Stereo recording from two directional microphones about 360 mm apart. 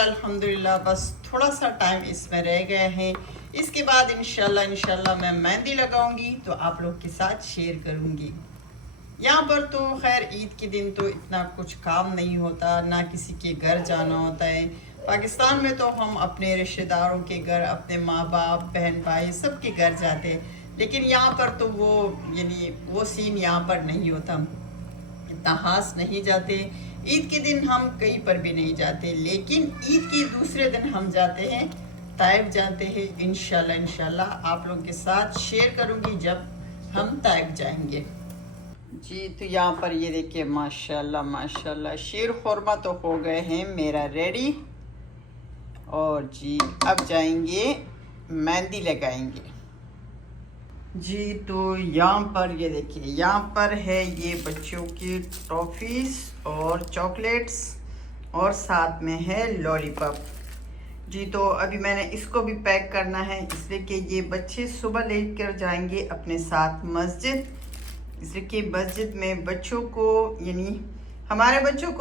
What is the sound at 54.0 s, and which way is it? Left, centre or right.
Speech, centre.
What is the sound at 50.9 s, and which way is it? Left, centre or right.
Speech, centre.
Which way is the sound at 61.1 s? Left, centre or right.
Centre.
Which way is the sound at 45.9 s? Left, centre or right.
Centre.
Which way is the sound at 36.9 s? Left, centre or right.
Centre.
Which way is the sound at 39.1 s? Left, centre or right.
Centre.